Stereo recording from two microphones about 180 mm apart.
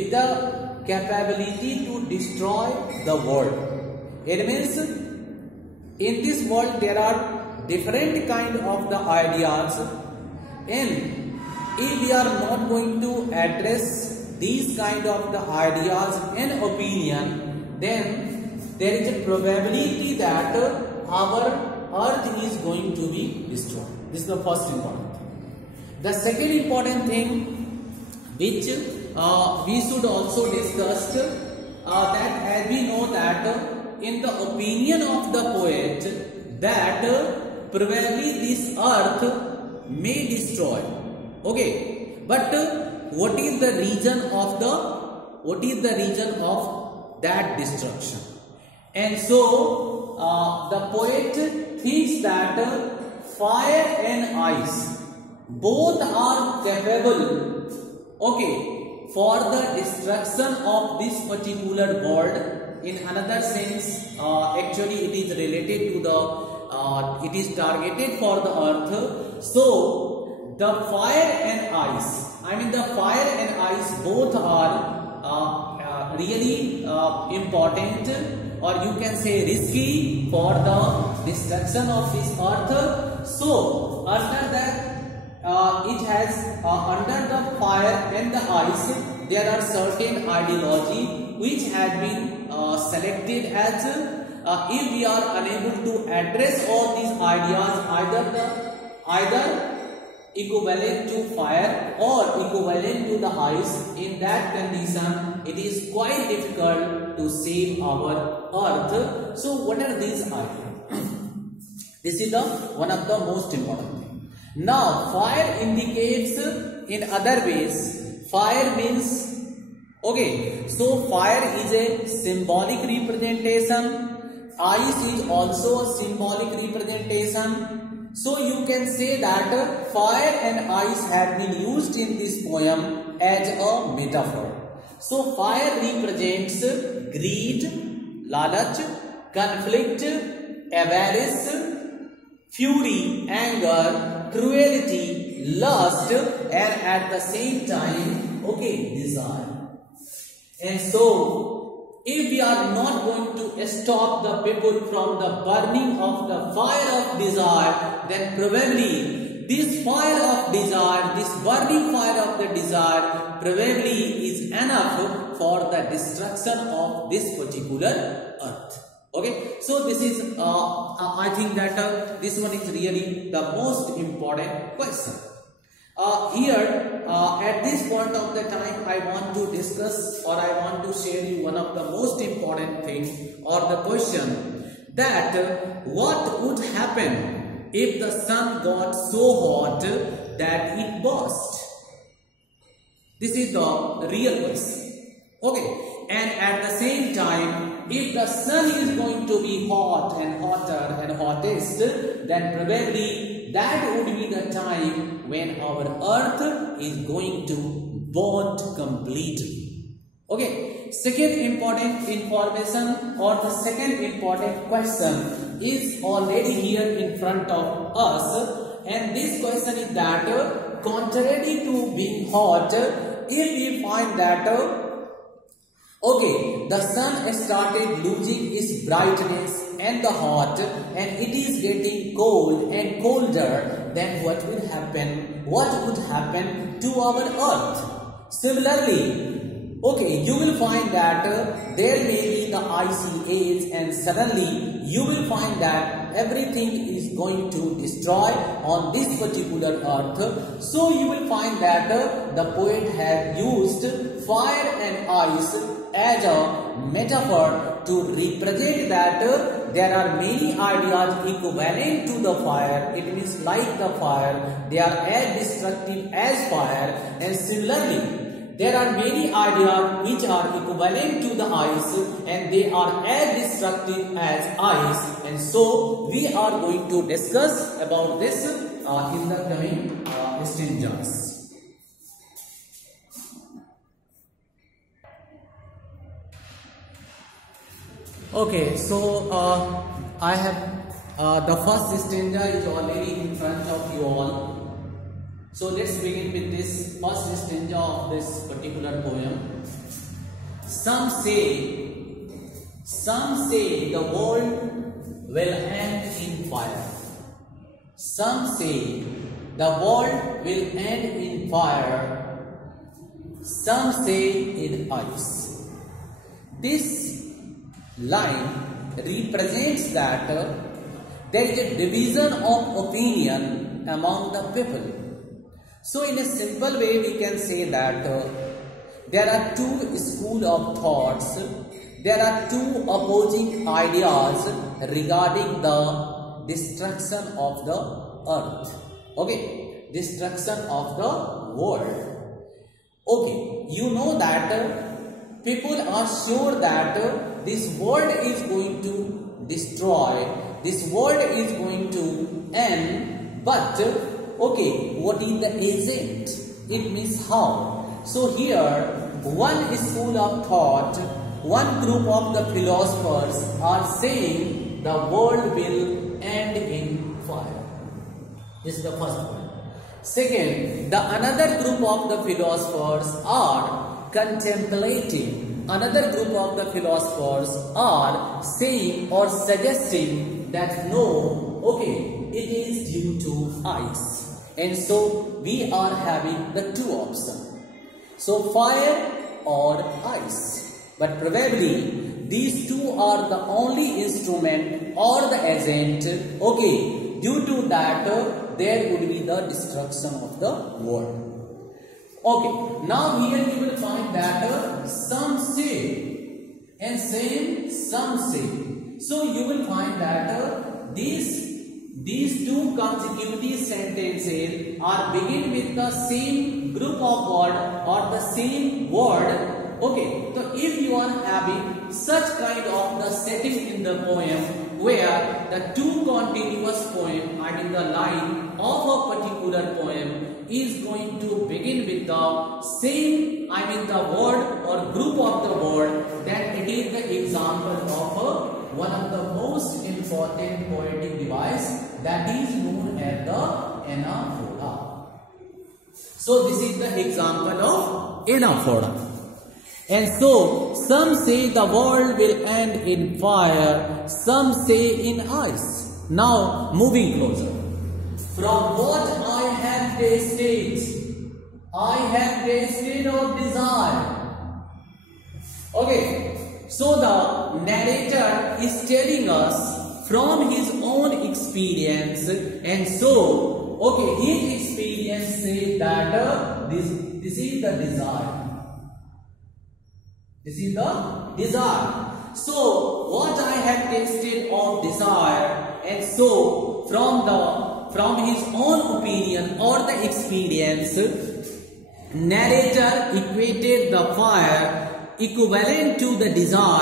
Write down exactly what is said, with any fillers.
the capability to destroy the world. It means in this world there are different kind of the ideas, and if we are not going to address these kind of the ideas and opinion, then there is a probability that our earth is going to be destroyed. This is the first important thing. The second important thing which uh, we should also discuss, uh, that as we know that uh, in the opinion of the poet that uh, probably this earth may destroy. Okay, but uh, what is the reason of the what is the reason of that destruction? And so uh, the poet thinks that uh, fire and ice both are capable, okay, for the destruction of this particular world. In another sense, uh, actually it is related to the, uh, it is targeted for the earth. So the fire and ice, I mean the fire and ice both are uh, uh, really uh, important, or you can say risky for the destruction of this earth. So under that uh, it has uh, under the fire and the ice there are certain ideology which has been uh, selected as uh, if we are unable to address all these ideas, either the either equivalent to fire or equivalent to the ice, in that condition it is quite difficult to save our earth. So what are these ideas? This is the one of the most important thing. Now fire indicates in other ways. Fire means, okay, so fire is a symbolic representation, ice is also a symbolic representation. So you can say that fire and ice have been used in this poem as a metaphor. So fire represents greed, lalach, conflict, avarice, fury, anger, cruelty, lust, and at the same time, okay, desire. And so if we are not going to stop the people from the burning of the fire of desire, then probably this fire of desire, this burning fire of the desire probably is enough for the destruction of this particular earth. Okay, so this is uh, I think that uh, this one is really the most important question. Uh, here uh, at this point of the time I want to discuss, or I want to share you one of the most important things, or the question that uh, what would happen if the sun got so hot that it burst? This is the real question. Okay, and at the same time, if the sun is going to be hot and hotter and hottest, then probably that would be the time when our earth is going to burn completely. Okay, second important information, or the second important question is already here in front of us, and this question is that uh, contrary to being hot, if we find that uh, okay, the sun started losing its brightness and the hot, and it is getting cold and colder, then what will happen? What would happen to our earth? Similarly, okay, you will find that uh, there may be the icy age, and suddenly you will find that everything is going to destroy on this particular earth. So you will find that uh, the poet has used fire and ice as a metaphor to represent that uh, there are many ideas equivalent to the fire. It is like the fire, they are as destructive as fire, and similarly, there are many ideas which are equivalent to the ice and they are as destructive as ice, and so we are going to discuss about this uh, in the coming uh, stanzas. Okay, so uh, I have uh, the first stanza is already in front of you all. So let's begin with this first stanza of this particular poem. Some say, some say the world will end in fire. Some say the world will end in fire. Some say in ice. This line represents that uh, there is a division of opinion among the people. So in a simple way we can say that uh, there are two schools of thoughts, there are two opposing ideas regarding the destruction of the earth, okay, destruction of the world. Okay, you know that uh, people are sure that uh, this world is going to destroy, this world is going to end, but okay, what is the agent? It means how. So here one school of thought, one group of the philosophers are saying the world will end in fire. This is the first one. Second, the another group of the philosophers are contemplating. Another group of the philosophers are saying or suggesting that no, okay, it is due to ice. And so we are having the two options. So fire or ice. But probably these two are the only instrument or the agent, okay, due to that uh, there would be the destruction of the world. Okay, now here you will find that uh, some say and same some say. So you will find that uh, these, these two consecutive sentences are begin with the same group of word or the same word. Okay, so if you are having such kind of the setting in the poem where the two continuous poem, I mean the line of a particular poem is going to begin with the same, I mean the word or group of the word, then it is the example of a, one of the most important poetic device that is known as the anaphora. So this is the example of anaphora. And so some say the world will end in fire, some say in ice. Now moving closer. From what I have tasted, I have tasted of desire. Okay, so the narrator is telling us from his own experience, and so, okay, his experience says that uh, this, this is the desire. This is the desire. So, what I have tasted of desire, and so, from the From his own opinion or the experience, narrator equated the fire equivalent to the desire.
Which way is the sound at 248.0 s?
20° left (ahead or behind).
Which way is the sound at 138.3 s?
5° left (ahead or behind).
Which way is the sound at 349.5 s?
25° left (ahead or behind).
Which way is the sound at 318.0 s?
20° left (ahead or behind).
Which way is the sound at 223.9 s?
20° left (ahead or behind).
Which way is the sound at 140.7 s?
10° left (ahead or behind).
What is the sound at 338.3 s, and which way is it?
A man's voice, 20° left (ahead or behind).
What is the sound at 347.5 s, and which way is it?
Speech, 20° left (ahead or behind).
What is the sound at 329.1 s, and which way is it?
Speech, 20° left (ahead or behind).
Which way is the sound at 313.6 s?
10° left (ahead or behind).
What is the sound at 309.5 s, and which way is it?
Speech, 20° left (ahead or behind).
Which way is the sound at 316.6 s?
20° left (ahead or behind).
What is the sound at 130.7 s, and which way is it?
A man's voice, 20° left (ahead or behind).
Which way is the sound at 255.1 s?
20° left (ahead or behind).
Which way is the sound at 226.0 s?
20° left (ahead or behind).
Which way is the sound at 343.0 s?
20° left (ahead or behind).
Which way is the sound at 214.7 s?
25° left (ahead or behind).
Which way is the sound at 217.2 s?
30° left (ahead or behind).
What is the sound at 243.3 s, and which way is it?
A man's voice, 20° left (ahead or behind).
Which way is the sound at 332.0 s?
20° left (ahead or behind).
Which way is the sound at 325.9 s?
20° left (ahead or behind).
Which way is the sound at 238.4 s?
20° left (ahead or behind).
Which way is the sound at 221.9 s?
20° left (ahead or behind).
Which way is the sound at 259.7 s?
15° left (ahead or behind).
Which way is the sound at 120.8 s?
10° left (ahead or behind).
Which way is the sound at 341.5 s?
20° left (ahead or behind).